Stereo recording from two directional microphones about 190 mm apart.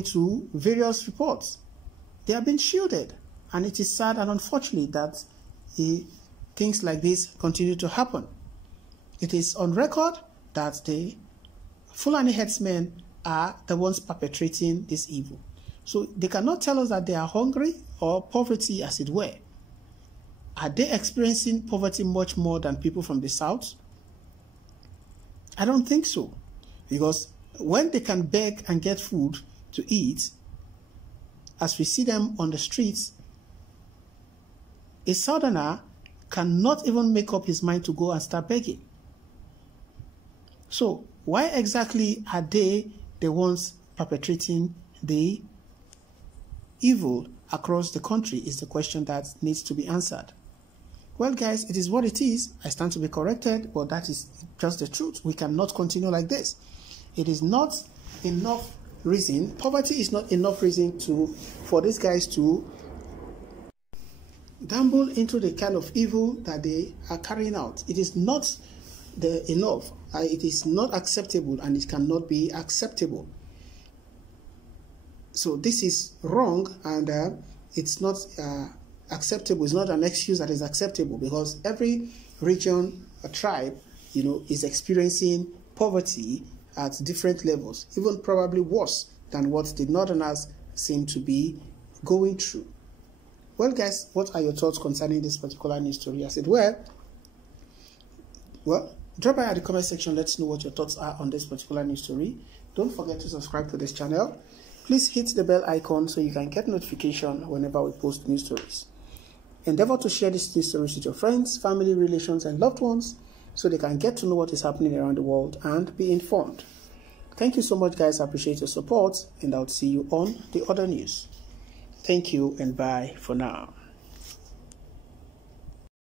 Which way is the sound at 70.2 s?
20° left (ahead or behind).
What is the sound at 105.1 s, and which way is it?
Speech, 15° left (ahead or behind).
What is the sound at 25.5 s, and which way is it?
Speech, 10° right (ahead or behind).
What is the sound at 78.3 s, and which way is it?
Speech, centre (ahead or behind).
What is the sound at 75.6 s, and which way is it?
Speech, 20° left (ahead or behind).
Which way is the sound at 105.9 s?
15° right (ahead or behind).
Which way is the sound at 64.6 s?
Centre (ahead or behind).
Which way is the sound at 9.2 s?
5° right (ahead or behind).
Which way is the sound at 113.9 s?
5° right (ahead or behind).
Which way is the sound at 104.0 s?
Centre (ahead or behind).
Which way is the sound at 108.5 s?
5° right (ahead or behind).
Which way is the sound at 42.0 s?
5° right (ahead or behind).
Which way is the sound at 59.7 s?
5° right (ahead or behind).